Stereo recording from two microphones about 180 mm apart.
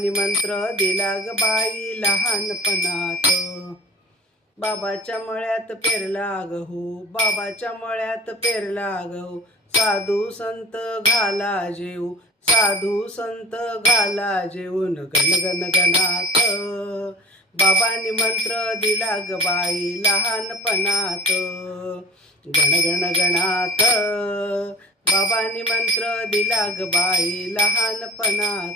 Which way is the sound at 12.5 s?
15° left (ahead or behind).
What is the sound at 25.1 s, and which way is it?
Jingle bell, 15° left (ahead or behind).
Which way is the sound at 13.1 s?
5° left (ahead or behind).